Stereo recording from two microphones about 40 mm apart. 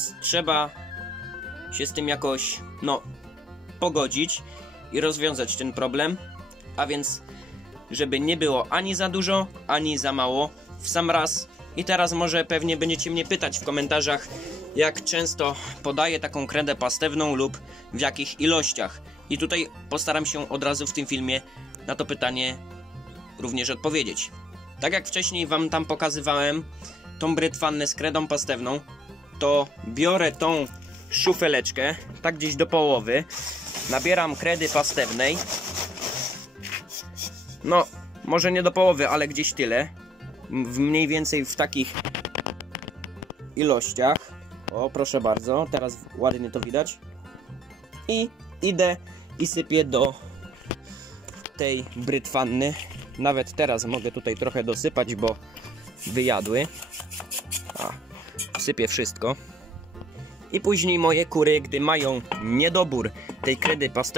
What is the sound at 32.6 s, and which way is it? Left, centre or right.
Speech, right.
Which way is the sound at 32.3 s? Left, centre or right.
Right.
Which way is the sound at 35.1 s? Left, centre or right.
Right.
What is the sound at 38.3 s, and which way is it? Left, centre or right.
Speech, right.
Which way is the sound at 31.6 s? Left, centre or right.
Right.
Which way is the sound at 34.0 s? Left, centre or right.
Centre.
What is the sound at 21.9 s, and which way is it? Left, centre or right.
Speech, centre.